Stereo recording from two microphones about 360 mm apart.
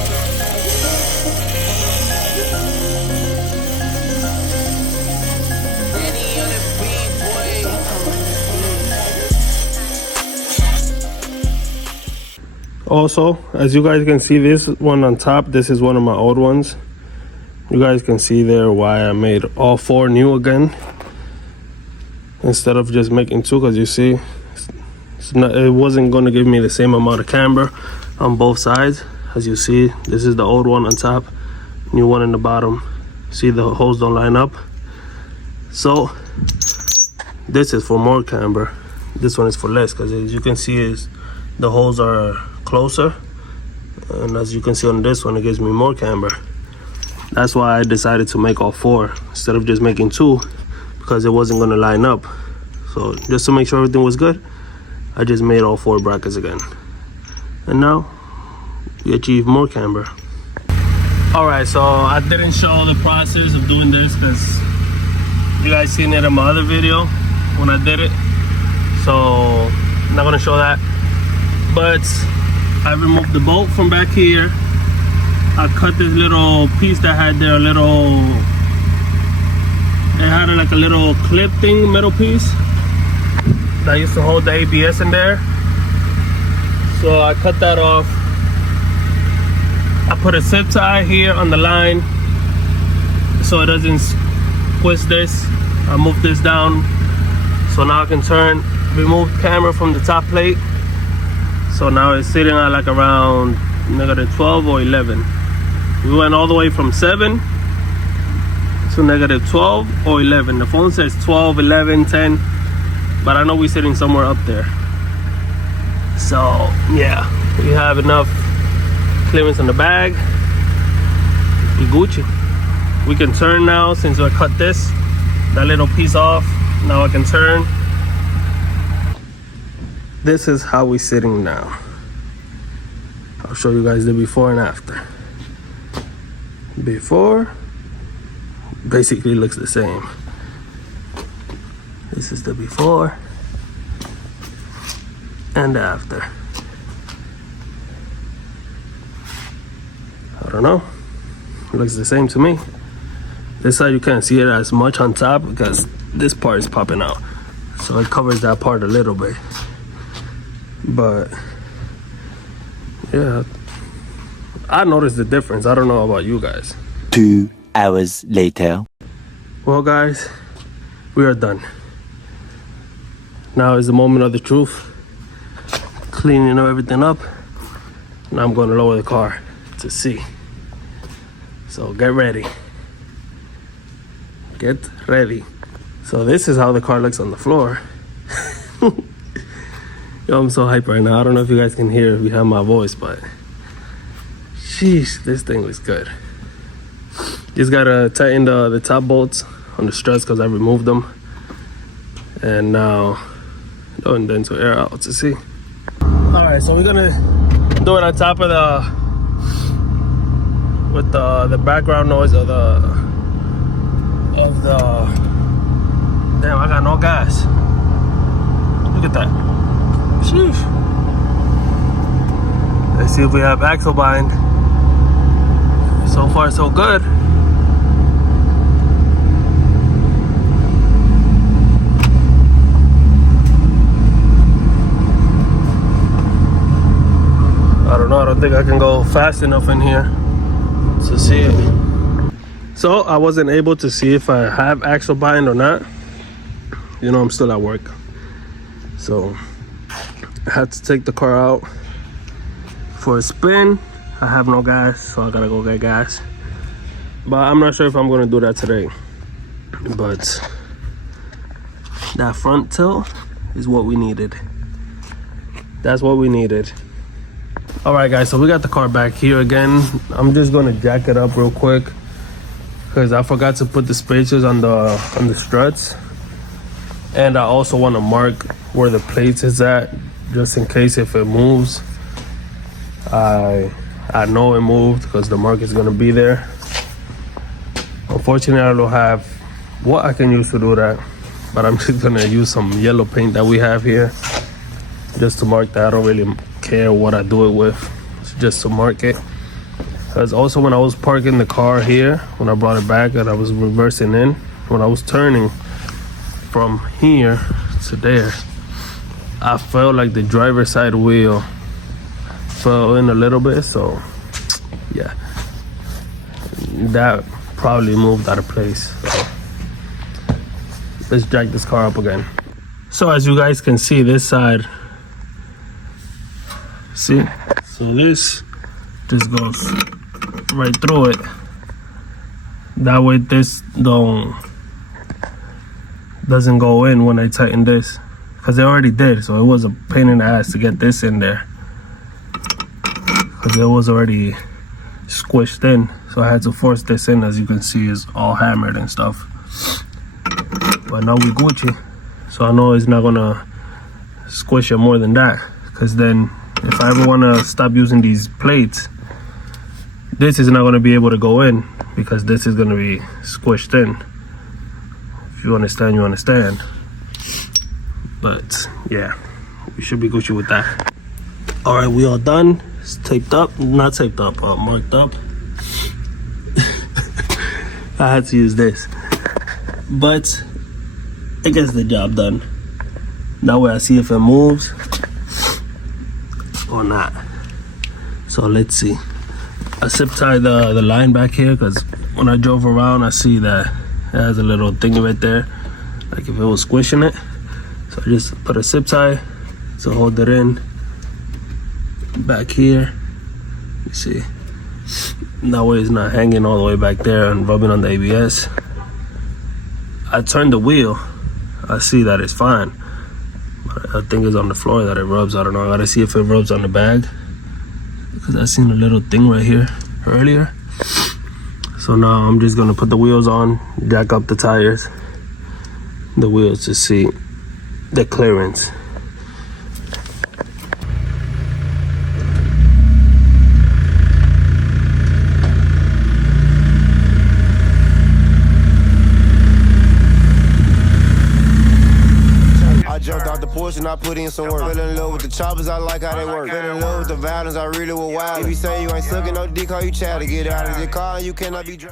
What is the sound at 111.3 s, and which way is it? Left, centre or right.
Speech, centre.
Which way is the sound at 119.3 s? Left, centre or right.
Centre.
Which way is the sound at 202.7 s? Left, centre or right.
Centre.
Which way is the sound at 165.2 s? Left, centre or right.
Left.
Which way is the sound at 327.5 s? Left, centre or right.
Left.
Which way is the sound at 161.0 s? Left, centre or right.
Left.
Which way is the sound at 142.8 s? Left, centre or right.
Left.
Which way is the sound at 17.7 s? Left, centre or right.
Centre.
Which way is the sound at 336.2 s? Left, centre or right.
Centre.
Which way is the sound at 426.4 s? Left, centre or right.
Centre.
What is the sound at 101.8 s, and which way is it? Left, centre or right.
Speech, centre.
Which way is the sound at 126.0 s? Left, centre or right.
Centre.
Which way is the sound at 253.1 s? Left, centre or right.
Centre.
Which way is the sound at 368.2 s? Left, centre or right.
Centre.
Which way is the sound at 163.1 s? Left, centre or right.
Left.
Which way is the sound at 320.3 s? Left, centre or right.
Centre.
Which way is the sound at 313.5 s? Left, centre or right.
Centre.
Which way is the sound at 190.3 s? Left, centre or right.
Centre.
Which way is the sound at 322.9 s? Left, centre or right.
Centre.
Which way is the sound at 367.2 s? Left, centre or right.
Left.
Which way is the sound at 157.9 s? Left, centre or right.
Left.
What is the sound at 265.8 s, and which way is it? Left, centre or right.
Speech, centre.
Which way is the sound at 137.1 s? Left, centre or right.
Left.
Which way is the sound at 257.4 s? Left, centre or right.
Centre.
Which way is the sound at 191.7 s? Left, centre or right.
Left.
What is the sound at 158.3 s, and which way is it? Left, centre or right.
Speech, left.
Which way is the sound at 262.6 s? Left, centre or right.
Right.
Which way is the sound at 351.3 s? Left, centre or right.
Centre.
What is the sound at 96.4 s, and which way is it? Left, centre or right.
Speech, centre.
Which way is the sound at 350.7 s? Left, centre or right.
Centre.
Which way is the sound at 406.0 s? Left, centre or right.
Centre.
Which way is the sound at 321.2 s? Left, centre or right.
Centre.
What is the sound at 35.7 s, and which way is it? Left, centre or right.
Speech, centre.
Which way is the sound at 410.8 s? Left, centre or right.
Centre.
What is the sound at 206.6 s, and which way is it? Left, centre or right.
Speech, centre.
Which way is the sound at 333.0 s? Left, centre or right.
Centre.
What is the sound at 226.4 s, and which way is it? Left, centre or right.
Speech, centre.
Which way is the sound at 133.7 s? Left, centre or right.
Left.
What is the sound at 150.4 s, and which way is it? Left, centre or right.
Speech, left.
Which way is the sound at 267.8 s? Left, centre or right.
Centre.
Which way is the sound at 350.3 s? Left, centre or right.
Centre.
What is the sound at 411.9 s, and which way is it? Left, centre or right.
Speech, left.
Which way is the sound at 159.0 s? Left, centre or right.
Left.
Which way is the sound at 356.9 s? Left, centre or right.
Centre.